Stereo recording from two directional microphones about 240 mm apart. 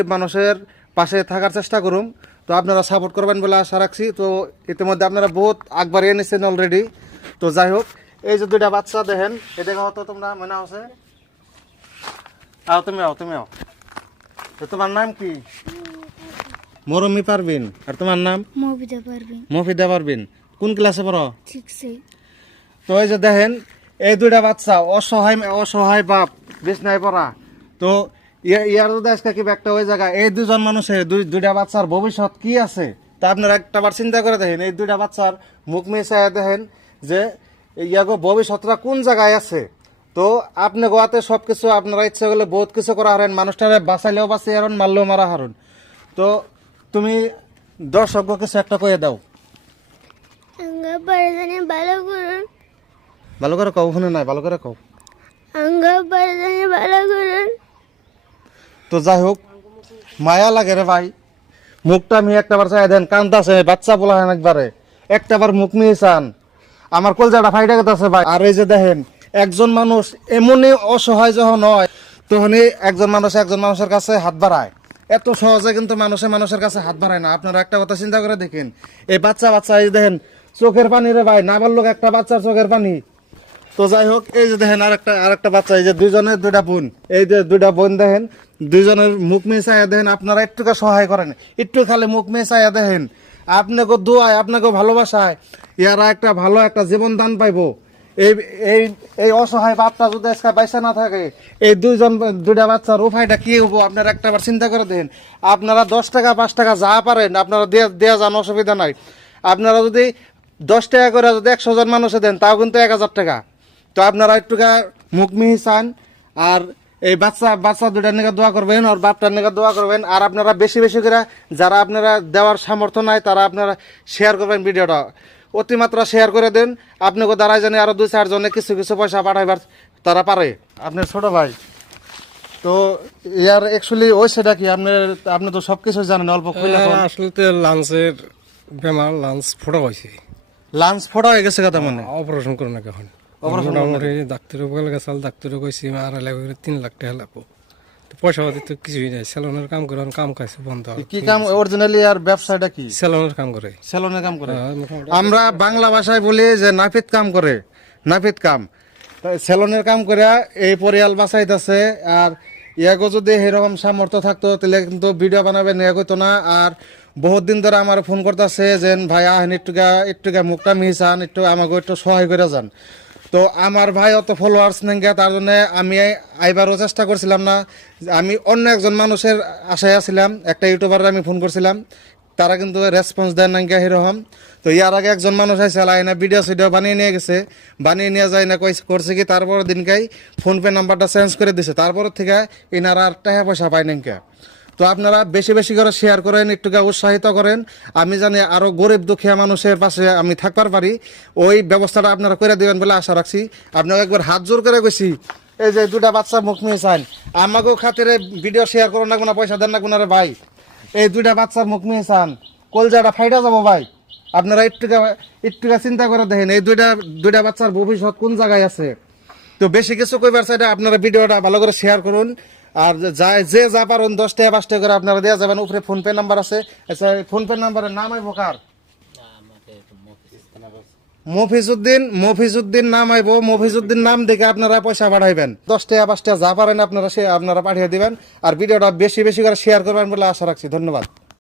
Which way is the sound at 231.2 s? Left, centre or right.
Right.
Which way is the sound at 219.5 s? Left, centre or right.
Right.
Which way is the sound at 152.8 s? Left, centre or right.
Right.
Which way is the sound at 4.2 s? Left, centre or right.
Centre.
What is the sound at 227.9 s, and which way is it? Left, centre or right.
Speech, centre.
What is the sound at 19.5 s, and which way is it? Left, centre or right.
A man's voice, right.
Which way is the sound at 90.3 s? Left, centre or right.
Centre.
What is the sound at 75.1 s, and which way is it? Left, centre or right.
A man's voice, right.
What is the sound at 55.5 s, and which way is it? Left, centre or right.
Child singing, right.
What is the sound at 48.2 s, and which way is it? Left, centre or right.
Speech, centre.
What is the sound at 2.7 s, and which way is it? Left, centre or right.
A man's voice, right.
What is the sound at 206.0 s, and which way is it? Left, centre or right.
Speech, centre.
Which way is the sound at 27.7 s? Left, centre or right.
Right.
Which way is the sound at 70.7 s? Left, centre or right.
Right.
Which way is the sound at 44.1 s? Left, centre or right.
Right.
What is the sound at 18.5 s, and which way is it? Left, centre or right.
Speech, right.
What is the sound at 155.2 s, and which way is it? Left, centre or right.
A man's voice, right.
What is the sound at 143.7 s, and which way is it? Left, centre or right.
A man's voice, right.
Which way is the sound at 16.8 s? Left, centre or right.
Right.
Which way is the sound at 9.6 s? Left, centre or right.
Centre.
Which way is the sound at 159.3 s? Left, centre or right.
Right.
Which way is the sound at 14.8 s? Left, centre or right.
Centre.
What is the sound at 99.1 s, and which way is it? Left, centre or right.
Speech, centre.